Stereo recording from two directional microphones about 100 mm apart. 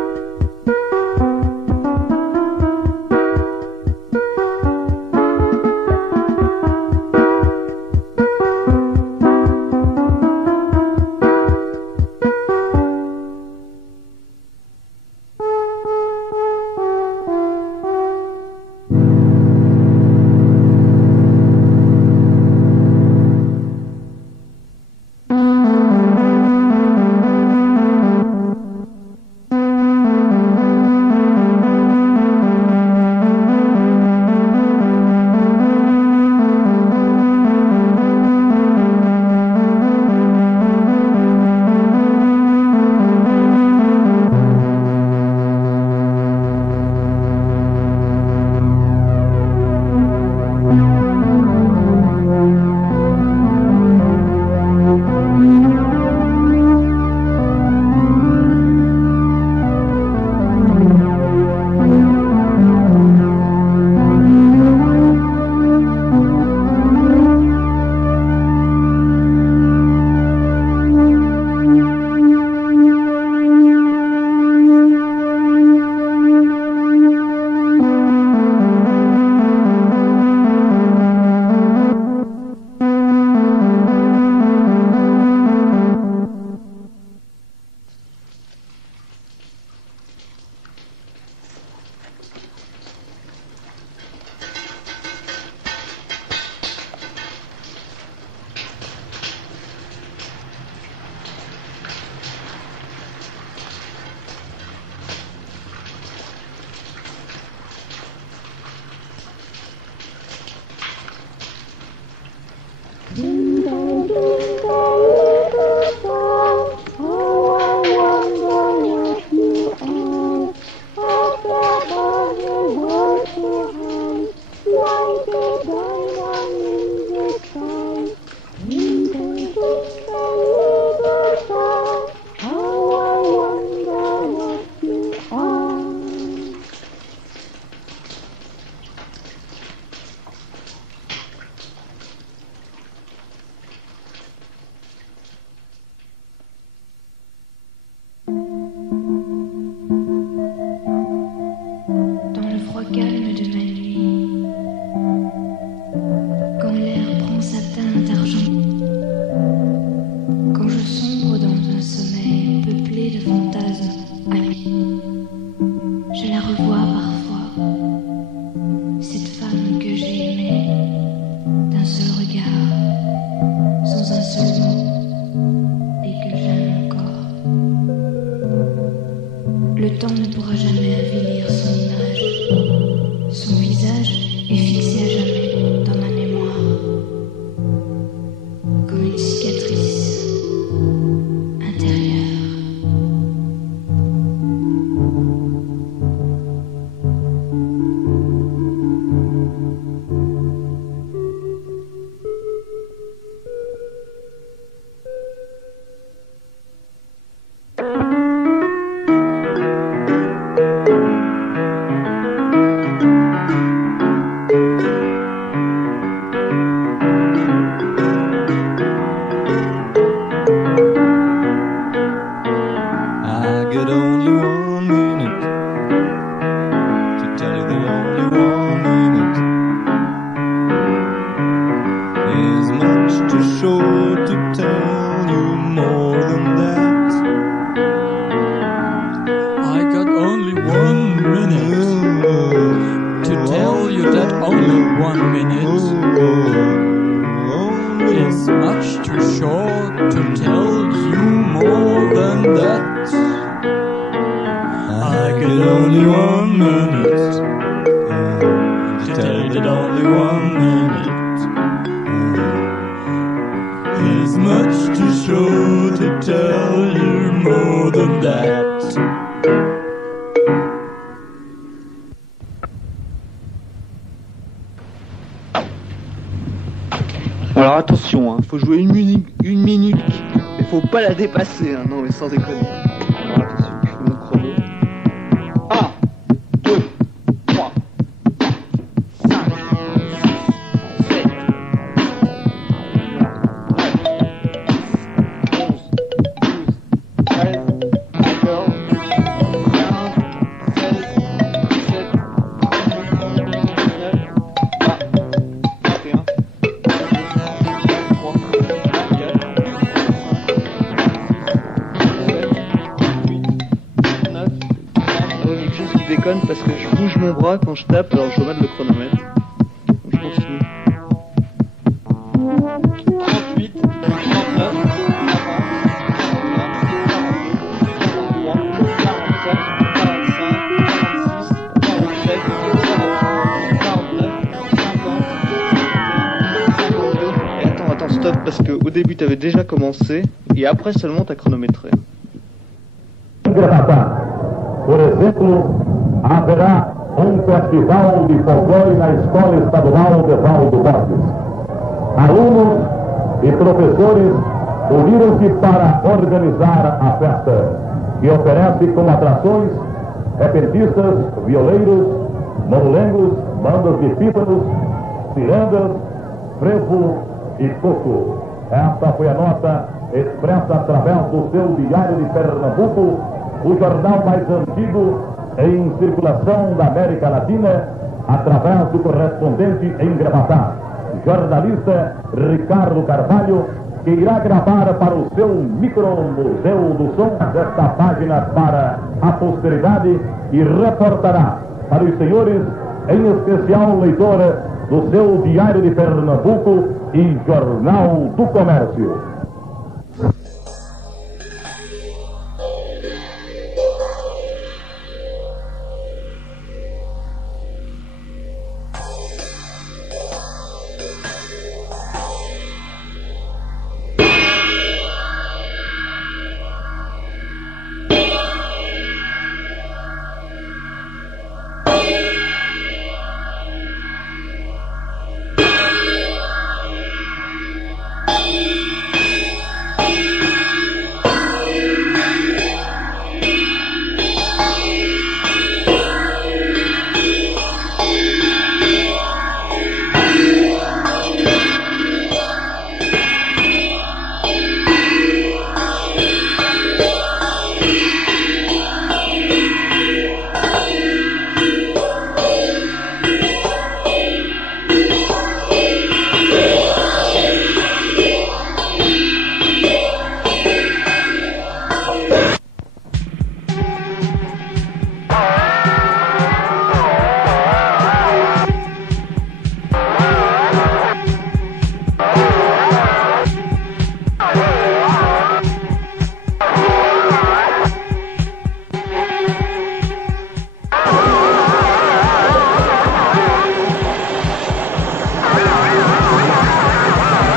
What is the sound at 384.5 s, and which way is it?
A man's voice, 5° right (ahead or behind).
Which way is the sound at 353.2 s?
35° right (ahead or behind).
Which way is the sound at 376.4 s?
Centre (ahead or behind).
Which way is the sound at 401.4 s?
15° right (ahead or behind).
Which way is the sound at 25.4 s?
45° left (ahead or behind).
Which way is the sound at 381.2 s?
15° right (ahead or behind).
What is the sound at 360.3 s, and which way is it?
A man's voice, 25° right (ahead or behind).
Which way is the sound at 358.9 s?
25° right (ahead or behind).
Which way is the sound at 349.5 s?
25° right (ahead or behind).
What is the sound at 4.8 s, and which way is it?
Music, 30° left (ahead or behind).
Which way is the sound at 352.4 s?
35° right (ahead or behind).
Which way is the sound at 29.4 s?
30° left (ahead or behind).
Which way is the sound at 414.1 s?
15° right (ahead or behind).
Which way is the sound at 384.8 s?
15° right (ahead or behind).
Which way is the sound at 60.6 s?
25° left (ahead or behind).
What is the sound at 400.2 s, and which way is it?
Music, centre (ahead or behind).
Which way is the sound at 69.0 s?
25° left (ahead or behind).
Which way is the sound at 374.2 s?
10° right (ahead or behind).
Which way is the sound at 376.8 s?
15° right (ahead or behind).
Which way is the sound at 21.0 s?
40° left (ahead or behind).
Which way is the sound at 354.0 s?
30° right (ahead or behind).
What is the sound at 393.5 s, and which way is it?
Speech, 15° right (ahead or behind).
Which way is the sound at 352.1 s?
20° right (ahead or behind).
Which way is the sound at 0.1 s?
25° left (ahead or behind).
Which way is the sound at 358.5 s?
10° right (ahead or behind).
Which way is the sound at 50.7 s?
30° left (ahead or behind).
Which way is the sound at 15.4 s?
35° left (ahead or behind).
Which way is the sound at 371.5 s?
25° right (ahead or behind).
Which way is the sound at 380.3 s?
30° right (ahead or behind).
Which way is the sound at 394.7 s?
20° right (ahead or behind).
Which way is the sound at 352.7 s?
25° right (ahead or behind).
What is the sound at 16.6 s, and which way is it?
French horn, 30° left (ahead or behind).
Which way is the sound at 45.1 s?
35° left (ahead or behind).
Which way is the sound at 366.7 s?
30° right (ahead or behind).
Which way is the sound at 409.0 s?
5° right (ahead or behind).